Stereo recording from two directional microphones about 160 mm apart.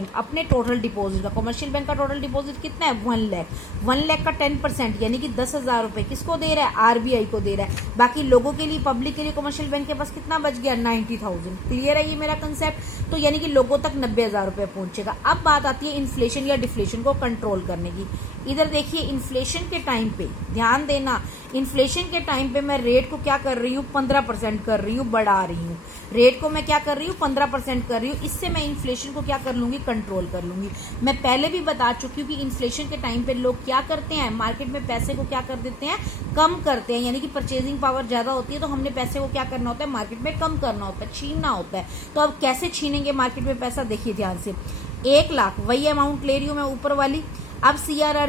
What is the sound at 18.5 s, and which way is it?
A woman's voice, 15° left (ahead or behind).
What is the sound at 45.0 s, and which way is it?
A woman's voice, 20° left (ahead or behind).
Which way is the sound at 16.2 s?
20° left (ahead or behind).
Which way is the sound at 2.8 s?
20° left (ahead or behind).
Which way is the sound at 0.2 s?
15° left (ahead or behind).